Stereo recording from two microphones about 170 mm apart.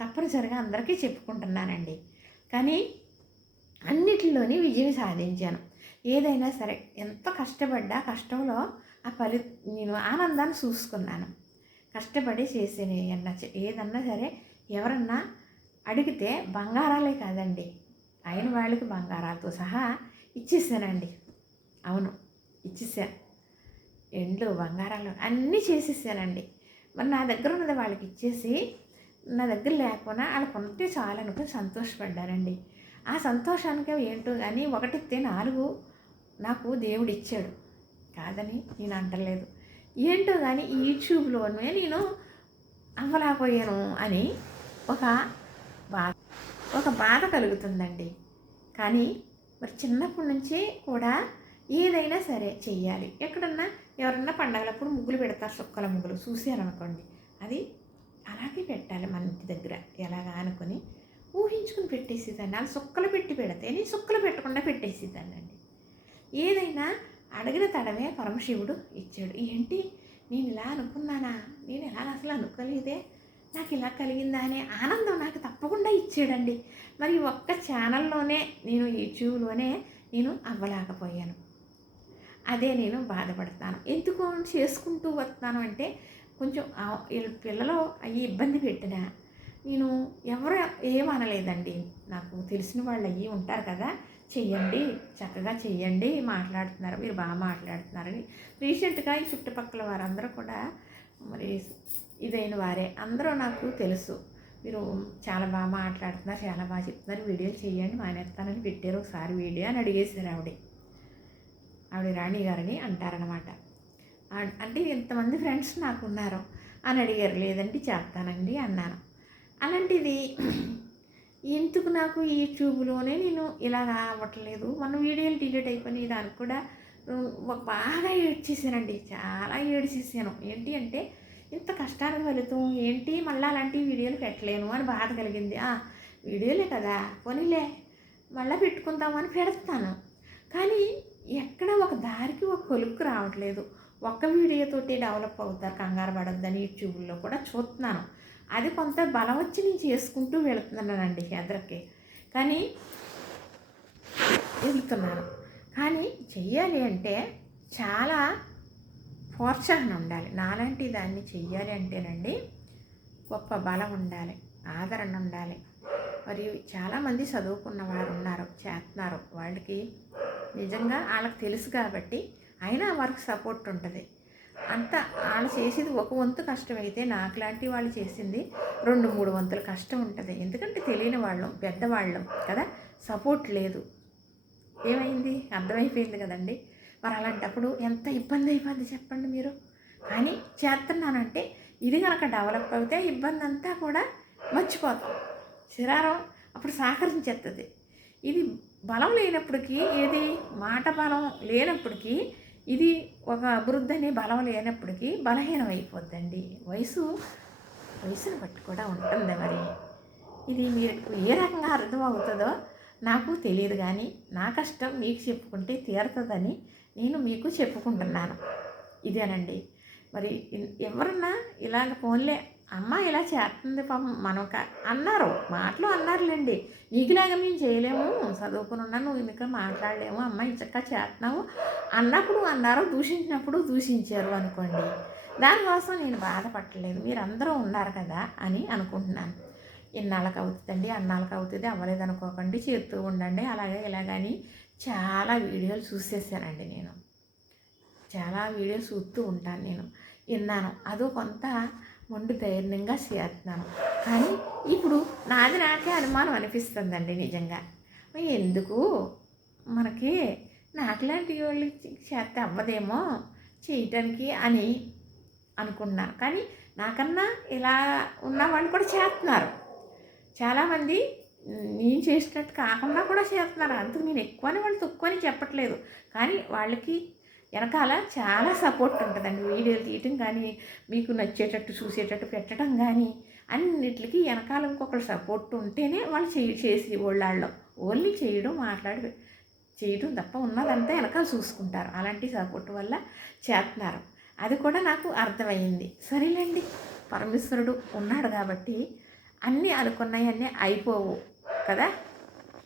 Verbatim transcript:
తప్పనిసరిగా అందరికీ చెప్పుకుంటున్నానండి. కానీ అన్నిటిలోని విజయం సాధించాను. ఏదైనా సరే ఎంత కష్టపడ్డా కష్టంలో ఆ ఫలి నేను ఆనందాన్ని చూసుకున్నాను. కష్టపడి చేసేది అన్నా ఏదన్నా సరే ఎవరన్నా అడిగితే బంగారాలే కాదండి, అయిన వాళ్ళకి బంగారాలతో సహా ఇచ్చేసానండి. అవును, ఇచ్చేసాను. ఎండ్లు బంగారాలు అన్నీ చేసేసానండి. మరి నా దగ్గర ఉన్నది వాళ్ళకి ఇచ్చేసి నా దగ్గర లేకపోయినా వాళ్ళకు ఉంటే చాలనుకుని సంతోషపడ్డానండి. ఆ సంతోషానికి ఏంటో కానీ ఒకటిస్తే నాలుగు నాకు దేవుడు ఇచ్చాడు, కాదని నేను అంటలేదు. ఏంటో కానీ ఈ యూట్యూబ్లోనే నేను అవ్వలేకపోయాను అని ఒక బాధ ఒక బాధ కలుగుతుందండి. కానీ మరి చిన్నప్పటి నుంచి కూడా ఏదైనా సరే చెయ్యాలి. ఎక్కడన్నా ఎవరన్నా పండగలప్పుడు ముగ్గులు పెడతారు, చుక్కల ముగ్గులు చూసారనుకోండి, అది అలాగే పెట్టాలి మన ఇంటి దగ్గర ఎలాగా అనుకుని ఊహించుకుని పెట్టేసేదాన్ని. వాళ్ళు సుక్కలు పెట్టి పెడితే నేను సుక్కలు పెట్టకుండా పెట్టేసేదాన్ని అండి. ఏదైనా అడిగిన తడవే పరమశివుడు ఇచ్చాడు. ఏంటి నేను ఇలా అనుకున్నానా, నేను ఎలా అసలు అనుకోలేదే, నాకు ఇలా కలిగిందా అనే ఆనందం నాకు తప్పకుండా ఇచ్చాడండి. మరి ఒక్క ఛానల్లోనే నేను యూట్యూబ్లోనే నేను అవ్వలేకపోయాను, అదే నేను బాధపడతాను. ఎందుకు చేసుకుంటూ వస్తాను అంటే కొంచెం పిల్లలు అయ్యి ఇబ్బంది పెట్టినా నేను ఎవరు ఏమనలేదండి. నాకు తెలిసిన వాళ్ళు అయ్యి ఉంటారు కదా, చెయ్యండి చక్కగా చెయ్యండి, మాట్లాడుతున్నారు మీరు బాగా మాట్లాడుతున్నారని. రీసెంట్గా ఈ చుట్టుపక్కల వారందరూ కూడా మరి ఇదైన వారే అందరూ నాకు తెలుసు, మీరు చాలా బాగా మాట్లాడుతున్నారు, చాలా బాగా చెప్తున్నారు, వీడియోలు చేయండి మానేస్తానని పెట్టారు ఒకసారి వీడియో అని అడిగేశారు. ఆవిడ ఆవిడ రాణి గారని అంటారనమాట. అంటే ఎంతమంది ఫ్రెండ్స్ నాకు ఉన్నారు అని అడిగారు. లేదండి చేస్తానండి అన్నాను. అలాంటిది ఎందుకు నాకు ఈ యూట్యూబ్లోనే నేను ఇలాగా అవ్వట్లేదు, మన వీడియోలు డిలీట్ అయిపోయినాయి. దానికి కూడా బాగా ఏడ్చేసానండి, చాలా ఏడ్చేసాను. ఏంటి అంటే ఇంత కష్టానికి ఫలితం ఏంటి, మళ్ళీ అలాంటి వీడియోలు పెట్టలేను అని బాధ కలిగింది. వీడియోలే కదా పోనీలే మళ్ళీ పెట్టుకుందామని పెడతాను, కానీ ఎక్కడ ఒక దారికి ఒక కొలుక్కు రావట్లేదు. ఒక్క వీడియోతోటి డెవలప్ అవుతారు, కంగారు పడొద్దని యూట్యూబ్లో కూడా చూస్తున్నాను. అది కొంత బలం వచ్చి నేను చేసుకుంటూ వెళుతున్నానండి ఎదరికి. కానీ వెళ్తున్నాను. కానీ చెయ్యాలి అంటే చాలా ప్రోత్సాహం ఉండాలి. నాలాంటి దాన్ని చెయ్యాలి అంటేనండి గొప్ప బలం ఉండాలి, ఆదరణ ఉండాలి. మరియు చాలామంది చదువుకున్న వారు ఉన్నారు, చేస్తున్నారు. వాళ్ళకి నిజంగా వాళ్ళకి తెలుసు కాబట్టి అయినా వారికి సపోర్ట్ ఉంటుంది. అంత వాళ్ళు చేసేది ఒక వంతు కష్టమైతే నాకు లాంటి వాళ్ళు చేసింది రెండు మూడు వంతుల కష్టం ఉంటుంది. ఎందుకంటే తెలియని వాళ్ళం, పెద్దవాళ్ళం కదా, సపోర్ట్ లేదు. ఏమైంది అర్థమైపోయింది కదండి. మరి అలాంటప్పుడు ఎంత ఇబ్బంది అయిపోద్ది చెప్పండి మీరు. కానీ చేస్తున్నానంటే ఇది కనుక డెవలప్ అవుతే ఇబ్బంది అంతా కూడా మర్చిపోతాం. శరీరం అప్పుడు సహకరించేస్తుంది. ఇది బలం లేనప్పటికీ, ఏది మాట బలం లేనప్పటికీ, ఇది ఒక అభివృద్ధి అనే బలం లేనప్పటికీ బలహీనం అయిపోద్దండి. వయసు వయసును బట్టి కూడా ఉంటుంది. మరి ఇది మీకు ఏ రకంగా అర్థం అవుతుందో నాకు తెలియదు, కానీ నా కష్టం మీకు చెప్పుకుంటే తీరుతుందని నేను మీకు చెప్పుకుంటున్నాను. ఇదేనండి. మరి ఎవరన్నా ఇలాగ ఫోన్లే అమ్మ ఇలా చేస్తుంది పాపం మనం అన్నారు, మాటలు అన్నారులేండి. నీకులాగా మేము చేయలేము, చదువుకుని ఉన్నా, నువ్వు ఇంకా మాట్లాడలేము, అమ్మ ఇంచక్క చేస్తున్నావు అన్నప్పుడు అన్నారు, దూషించినప్పుడు దూషించారు అనుకోండి. దానికోసం నేను బాధపడలేదు, మీరు అందరూ ఉన్నారు కదా అని అనుకుంటున్నాను. ఇన్నాళ్ళకి అవుతుందండి, అన్నాళ్ళకి అవుతుంది, అవ్వలేదు అనుకోకండి, చేస్తూ ఉండండి. అలాగే ఇలాగని చాలా వీడియోలు చూసేసానండి. నేను చాలా వీడియోలు చూస్తూ ఉంటాను, నేను విన్నాను. అదో కొంత మొండి ధైర్యంగా చేస్తున్నాను. కానీ ఇప్పుడు నాది నాకే అనుమానం అనిపిస్తుందండి నిజంగా. ఎందుకు మనకి నాకులాంటి వాళ్ళు చేస్తే అవ్వదేమో చేయటానికి అని అనుకున్నాను. కానీ నాకన్నా ఇలా ఉన్న వాళ్ళు కూడా చేస్తున్నారు. చాలామంది నేను చేసినట్టు కాకుండా కూడా చేస్తున్నారు. అందుకు నేను ఎక్కువని వాళ్ళు తక్కువని చెప్పట్లేదు. కానీ వాళ్ళకి వెనకాల చాలా సపోర్ట్ ఉంటుందండి. వీడియోలు తీయటం కానీ, మీకు నచ్చేటట్టు చూసేటట్టు పెట్టడం కానీ, అన్నిటికీ వెనకాల ఇంకొకరు సపోర్ట్ ఉంటేనే వాళ్ళు చేయి చేసి వాళ్ళలో ఓన్లీ చేయడం, మాట్లాడి చేయడం తప్ప ఉన్నదంతా వెనకాల చూసుకుంటారు. అలాంటి సపోర్ట్ వల్ల చేస్తున్నారు. అది కూడా నాకు అర్థమైంది. సరేలేండి, పరమేశ్వరుడు ఉన్నాడు కాబట్టి అన్నీ అనుకున్నాయన్నీ అయిపోవు కదా.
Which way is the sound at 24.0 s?
15° left (ahead or behind).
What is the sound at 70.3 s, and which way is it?
A woman's voice, 15° left (ahead or behind).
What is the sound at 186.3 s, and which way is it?
A woman's voice, 15° left (ahead or behind).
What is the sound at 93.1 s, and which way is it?
A woman's voice, 15° left (ahead or behind).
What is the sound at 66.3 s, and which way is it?
A woman's voice, 15° left (ahead or behind).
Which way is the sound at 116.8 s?
15° left (ahead or behind).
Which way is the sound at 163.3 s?
15° left (ahead or behind).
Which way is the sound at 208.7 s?
15° left (ahead or behind).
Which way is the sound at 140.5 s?
15° left (ahead or behind).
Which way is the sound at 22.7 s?
10° left (ahead or behind).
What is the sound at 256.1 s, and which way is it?
A woman's voice, 15° left (ahead or behind).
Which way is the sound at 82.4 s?
15° left (ahead or behind).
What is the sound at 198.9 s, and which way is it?
A woman's voice, 15° left (ahead or behind).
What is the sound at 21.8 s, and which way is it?
Insect, 15° left (ahead or behind).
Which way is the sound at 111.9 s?
15° left (ahead or behind).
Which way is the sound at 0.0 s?
15° left (ahead or behind).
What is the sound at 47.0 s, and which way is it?
A woman's voice, 15° left (ahead or behind).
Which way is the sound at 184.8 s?
15° left (ahead or behind).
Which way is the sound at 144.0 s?
15° left (ahead or behind).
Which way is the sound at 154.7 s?
15° left (ahead or behind).